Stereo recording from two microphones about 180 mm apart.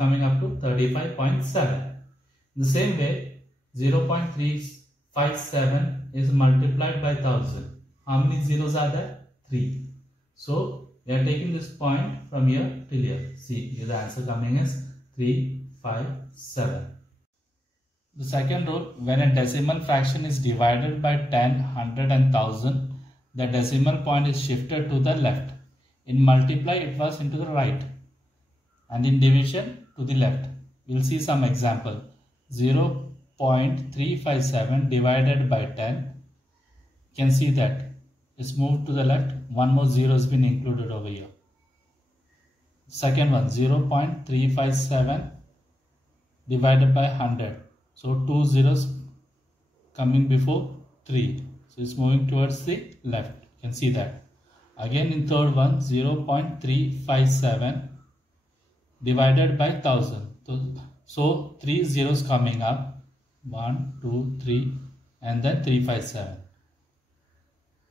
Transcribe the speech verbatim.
coming up to thirty-five point seven. The same way, zero point three five seven is multiplied by one thousand. How many zeros are there? three. So we are taking this point from here till here. See, the answer coming is three five seven. The second rule, when a decimal fraction is divided by ten, one hundred and one thousand, the decimal point is shifted to the left. In multiply, it was into the right, and in division to the left. We will see some example. zero point three five seven divided by ten. You can see that it's moved to the left. One more zero has been included over here. Second one, zero point three five seven divided by one hundred. So two zeros coming before three. So it's moving towards the left. You can see that. Again in third one, zero point three five seven divided by one thousand. So, so three zeros coming up. one, two, three, and then three five seven.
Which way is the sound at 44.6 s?
35° left (ahead or behind).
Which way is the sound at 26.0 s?
30° left (ahead or behind).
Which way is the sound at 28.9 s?
30° left (ahead or behind).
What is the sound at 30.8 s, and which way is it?
Speech, 30° left (ahead or behind).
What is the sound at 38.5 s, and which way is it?
Speech, 35° left (ahead or behind).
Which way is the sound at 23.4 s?
30° left (ahead or behind).